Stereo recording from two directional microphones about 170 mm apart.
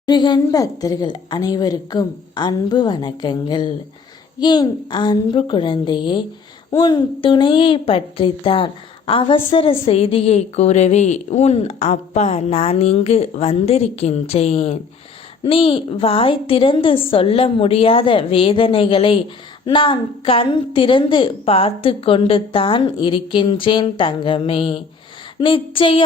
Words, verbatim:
முருகன் பக்தர்கள் அனைவருக்கும் அன்பு வணக்கங்கள். என் அன்பு குழந்தையே, உன் துணையை பற்றித்தான் அவசர செய்தியை கூறவே உன் அப்பா நான் இங்கு வந்திருக்கின்றேன். நீ வாய் திறந்து சொல்ல முடியாத வேதனைகளை நான் கண் திறந்து பார்த்து கொண்டு தான் இருக்கின்றேன் தங்கமே. நிச்சயம்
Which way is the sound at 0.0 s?
25° left (ahead or behind).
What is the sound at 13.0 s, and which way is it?
A woman's voice, 35° left (ahead or behind).